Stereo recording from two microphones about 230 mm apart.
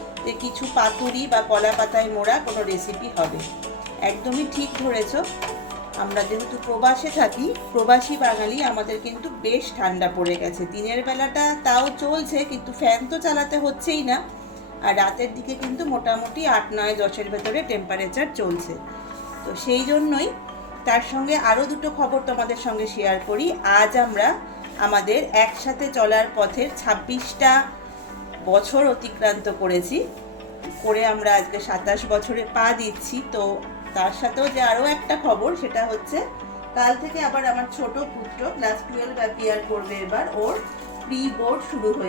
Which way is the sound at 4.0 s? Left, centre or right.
Left.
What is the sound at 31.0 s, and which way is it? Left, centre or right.
A woman's voice, left.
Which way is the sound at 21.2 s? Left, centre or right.
Left.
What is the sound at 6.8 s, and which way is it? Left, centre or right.
A woman's voice, left.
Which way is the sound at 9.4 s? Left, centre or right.
Left.